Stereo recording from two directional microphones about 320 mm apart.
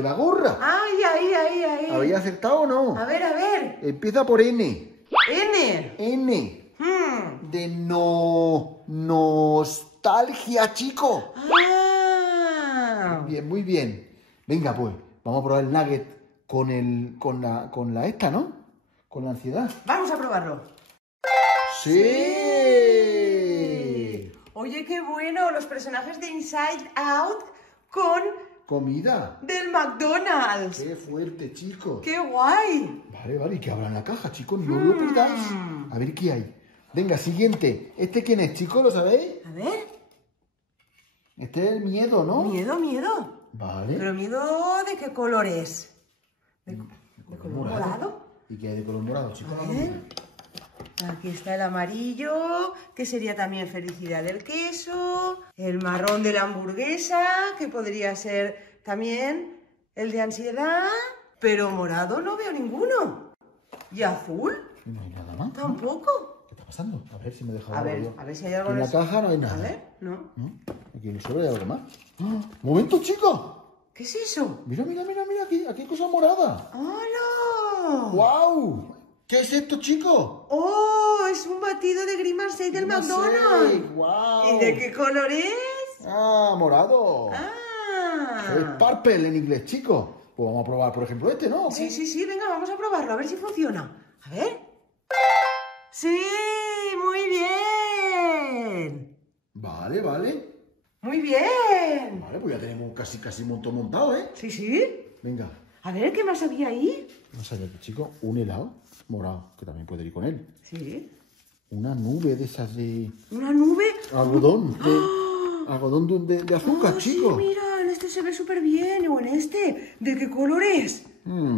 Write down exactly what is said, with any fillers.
La gorra. Ay, ahí, ahí, ahí. ¿Habéis acertado o no? A ver, a ver. Empieza por N. N. N. Hmm. De no... nostalgia, chico. Ah. Muy bien, muy bien. Venga, pues, vamos a probar el nugget con el... con la... con la esta, ¿no? Con la ansiedad. Vamos a probarlo. ¡Sí! ¡Sí! Oye, qué bueno. Los personajes de Inside Out con... comida. Del McDonald's. Qué fuerte, chicos. Qué guay. Vale, vale. ¿Y qué habrá en la caja, chicos? No mm. lo pidáis. A ver qué hay. Venga, siguiente. ¿Este quién es, chicos? ¿Lo sabéis? A ver. Este es el miedo, ¿no? Miedo, miedo. Vale. ¿Pero miedo de qué color es? ¿De, de, de color morado? morado? ¿Y qué hay de color morado, chicos? A ver. Aquí está el amarillo, que sería también felicidad del queso. El marrón de la hamburguesa, que podría ser también el de ansiedad. Pero morado no veo ninguno. ¿Y azul? No hay nada más. ¿Tampoco? ¿Qué está pasando? A ver si me deja. A ver, yo. a ver si hay algo en la eso. caja. No hay nada. A ver, no. ¿No? Aquí en el sobre hay algo más. ¡Un momento, chica! ¿Qué es eso? Mira, mira, mira, mira, aquí, aquí hay cosa morada. ¡Hola! ¡Guau! ¿Qué es esto, chicos? ¡Oh! Es un batido de Grimace shake del McDonald's. ¡Guau! ¿Y de qué color es? ¡Ah, morado! ¡Ah! Es purple en inglés, chicos. Pues vamos a probar, por ejemplo, este, ¿no? Sí, sí, sí. Venga, vamos a probarlo, a ver si funciona. A ver. ¡Sí! ¡Muy bien! Vale, vale. ¡Muy bien! Vale, pues ya tenemos casi, casi un montón montado, ¿eh? Sí, sí. Venga. A ver, ¿qué más había ahí? Más allá aquí, chicos, un helado morado, que también puede ir con él. Sí. Una nube de esas de... ¿Una nube? Algodón. De... ¡Oh! Algodón de, de azúcar, oh, chicos. Sí, mira, en este se ve súper bien. O en este. ¿De qué color es? Mm.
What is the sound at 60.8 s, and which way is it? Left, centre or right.
Speech, centre.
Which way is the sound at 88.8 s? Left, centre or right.
Left.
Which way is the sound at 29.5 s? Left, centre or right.
Centre.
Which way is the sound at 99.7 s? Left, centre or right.
Centre.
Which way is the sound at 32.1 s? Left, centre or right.
Centre.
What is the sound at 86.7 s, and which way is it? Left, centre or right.
Speech, left.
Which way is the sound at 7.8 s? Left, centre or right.
Centre.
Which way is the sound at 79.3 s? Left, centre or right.
Left.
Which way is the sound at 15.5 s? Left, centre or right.
Left.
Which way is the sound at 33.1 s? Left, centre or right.
Left.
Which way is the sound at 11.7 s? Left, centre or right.
Centre.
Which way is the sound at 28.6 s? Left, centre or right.
Left.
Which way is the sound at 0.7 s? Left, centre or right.
Centre.